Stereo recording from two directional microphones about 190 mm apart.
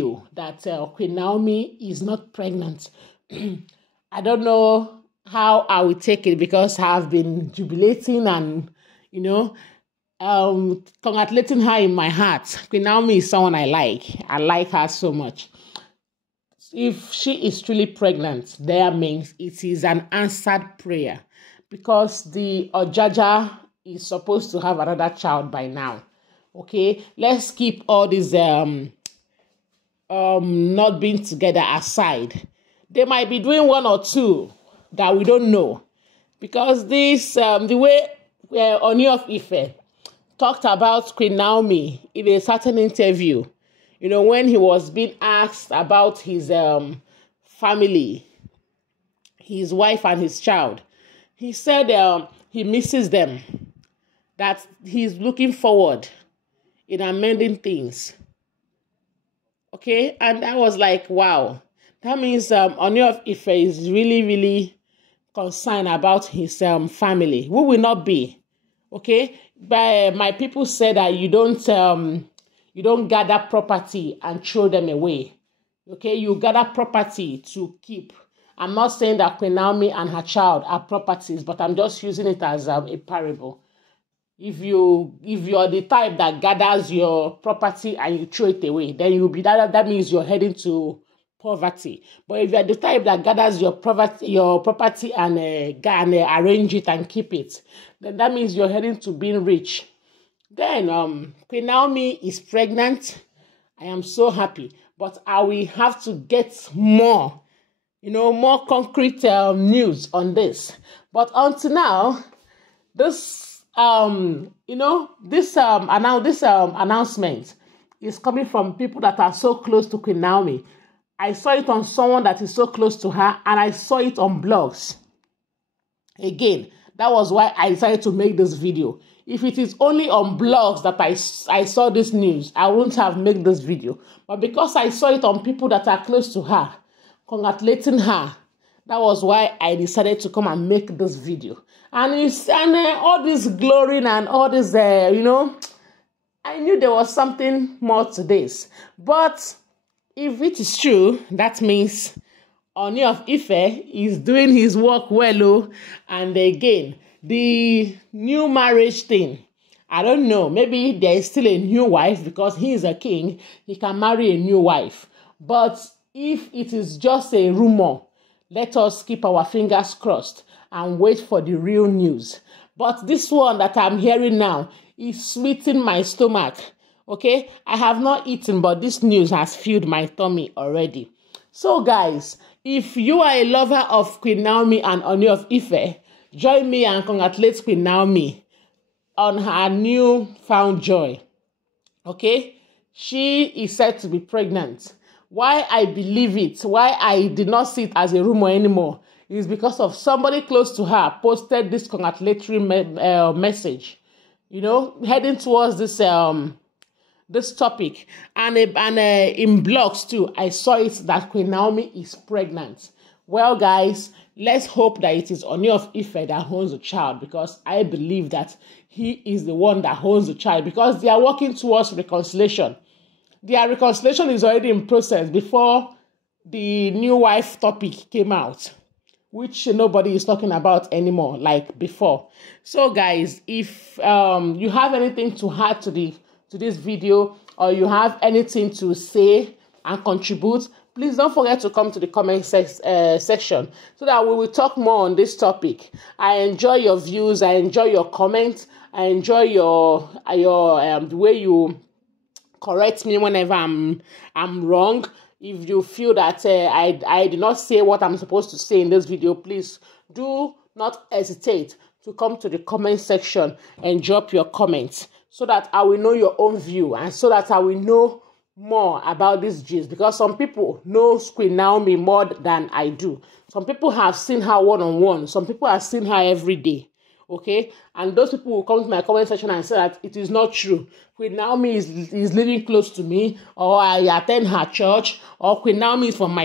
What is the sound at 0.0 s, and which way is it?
Speech, 25° left (ahead or behind).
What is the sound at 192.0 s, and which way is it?
A woman's voice, 25° left (ahead or behind).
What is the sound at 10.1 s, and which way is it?
Speech, 25° left (ahead or behind).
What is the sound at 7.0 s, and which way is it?
A woman's voice, 15° left (ahead or behind).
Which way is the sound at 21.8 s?
15° left (ahead or behind).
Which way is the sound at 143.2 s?
40° left (ahead or behind).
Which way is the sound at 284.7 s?
40° left (ahead or behind).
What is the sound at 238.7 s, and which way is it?
Speech, 25° left (ahead or behind).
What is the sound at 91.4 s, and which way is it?
Speech, 40° left (ahead or behind).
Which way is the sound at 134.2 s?
30° left (ahead or behind).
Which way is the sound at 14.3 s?
10° left (ahead or behind).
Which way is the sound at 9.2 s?
40° left (ahead or behind).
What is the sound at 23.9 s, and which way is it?
Speech, 25° left (ahead or behind).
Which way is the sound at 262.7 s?
20° left (ahead or behind).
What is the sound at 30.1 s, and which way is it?
Speech, 40° left (ahead or behind).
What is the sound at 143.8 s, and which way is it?
A woman's voice, 15° left (ahead or behind).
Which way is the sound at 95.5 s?
50° left (ahead or behind).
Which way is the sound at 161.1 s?
40° left (ahead or behind).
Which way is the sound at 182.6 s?
30° left (ahead or behind).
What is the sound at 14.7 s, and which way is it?
Speech, 30° left (ahead or behind).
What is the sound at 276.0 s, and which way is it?
Speech, 30° left (ahead or behind).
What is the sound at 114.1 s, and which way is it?
A woman's voice, 15° left (ahead or behind).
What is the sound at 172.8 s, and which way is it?
Speech, 30° left (ahead or behind).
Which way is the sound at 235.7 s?
20° left (ahead or behind).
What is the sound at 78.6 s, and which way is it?
Speech, 25° left (ahead or behind).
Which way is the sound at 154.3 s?
60° left (ahead or behind).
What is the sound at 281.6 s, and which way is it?
Speech, 15° left (ahead or behind).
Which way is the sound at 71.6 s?
30° left (ahead or behind).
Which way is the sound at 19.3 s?
45° left (ahead or behind).